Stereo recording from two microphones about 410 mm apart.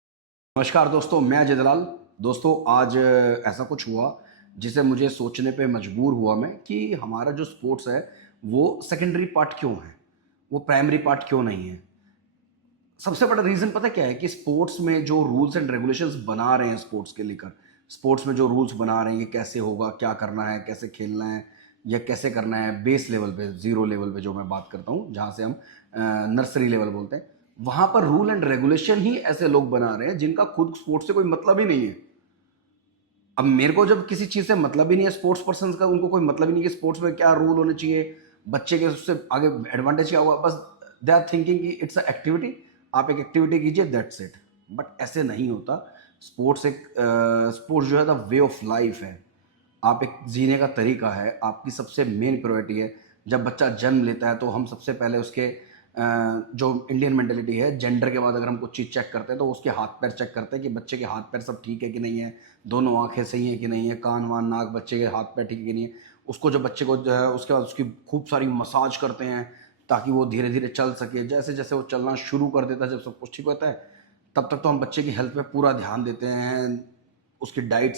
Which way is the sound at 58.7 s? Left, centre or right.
Right.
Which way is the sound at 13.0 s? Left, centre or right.
Right.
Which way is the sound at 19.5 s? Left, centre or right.
Right.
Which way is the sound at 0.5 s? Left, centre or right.
Right.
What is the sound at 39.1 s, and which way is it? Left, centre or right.
Speech, right.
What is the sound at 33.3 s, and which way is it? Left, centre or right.
A man's voice, right.